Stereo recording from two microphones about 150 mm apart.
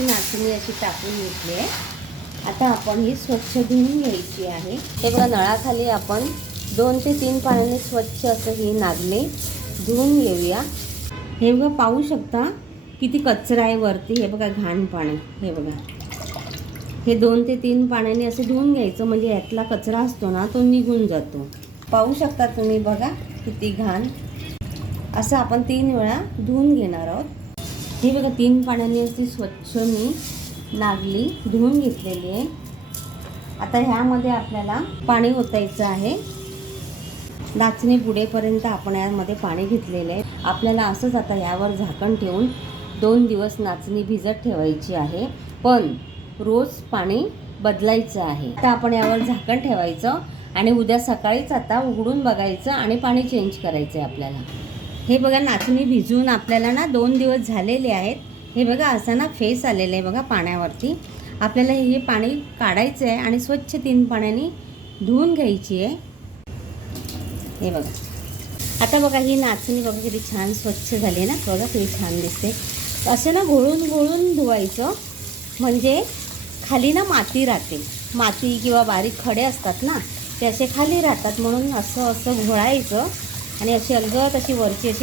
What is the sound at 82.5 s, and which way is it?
Speech, 40° right (ahead or behind).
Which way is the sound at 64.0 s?
65° right (ahead or behind).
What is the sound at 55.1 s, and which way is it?
A woman's voice, 55° right (ahead or behind).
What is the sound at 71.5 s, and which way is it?
Frying, 25° right (ahead or behind).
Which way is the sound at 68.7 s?
40° right (ahead or behind).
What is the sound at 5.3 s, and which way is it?
Speech, 25° right (ahead or behind).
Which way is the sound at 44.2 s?
25° right (ahead or behind).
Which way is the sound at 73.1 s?
40° right (ahead or behind).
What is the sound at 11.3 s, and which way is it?
A woman's voice, 45° right (ahead or behind).